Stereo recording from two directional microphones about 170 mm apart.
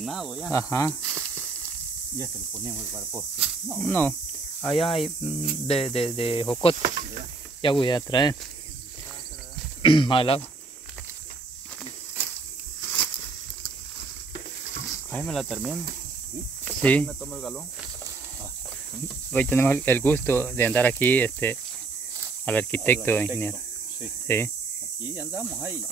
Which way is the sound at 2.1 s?
10° right (ahead or behind).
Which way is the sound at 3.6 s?
5° left (ahead or behind).